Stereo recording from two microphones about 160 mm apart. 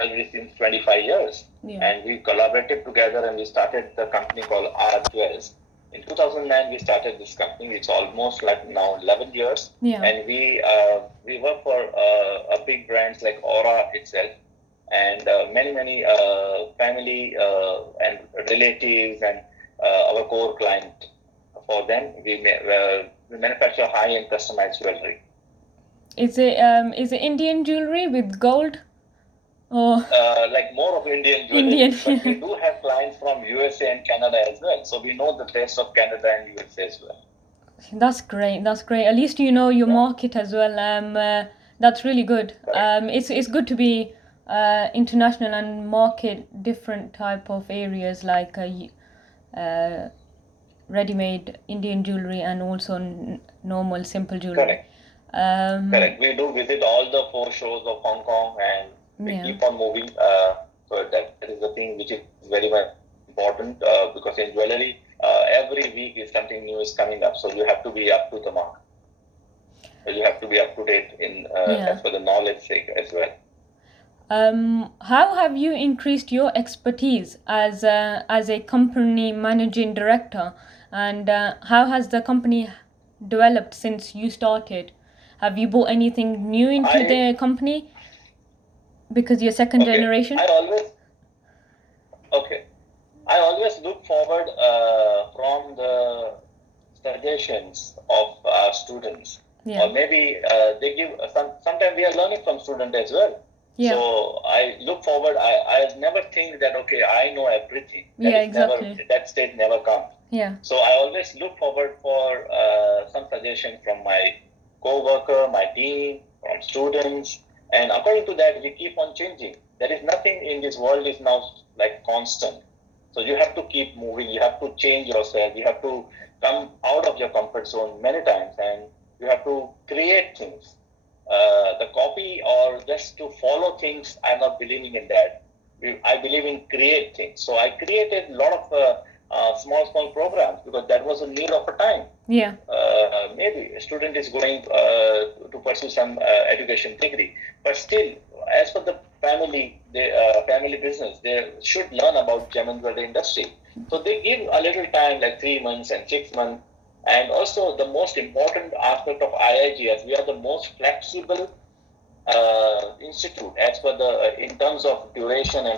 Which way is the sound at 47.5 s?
10° left (ahead or behind).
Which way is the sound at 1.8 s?
15° left (ahead or behind).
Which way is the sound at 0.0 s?
15° left (ahead or behind).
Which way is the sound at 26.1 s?
Centre (ahead or behind).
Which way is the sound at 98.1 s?
25° left (ahead or behind).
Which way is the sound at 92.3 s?
20° left (ahead or behind).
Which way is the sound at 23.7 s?
20° left (ahead or behind).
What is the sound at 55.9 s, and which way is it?
A man's voice, 20° left (ahead or behind).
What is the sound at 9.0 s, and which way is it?
Speech, 30° left (ahead or behind).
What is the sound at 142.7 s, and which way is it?
A woman's voice, 30° left (ahead or behind).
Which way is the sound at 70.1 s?
25° left (ahead or behind).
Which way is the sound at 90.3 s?
20° left (ahead or behind).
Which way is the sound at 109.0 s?
25° left (ahead or behind).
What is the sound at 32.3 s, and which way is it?
Speech, 25° left (ahead or behind).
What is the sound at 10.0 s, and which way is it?
Synthetic singing, 25° left (ahead or behind).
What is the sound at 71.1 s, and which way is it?
Speech, 25° left (ahead or behind).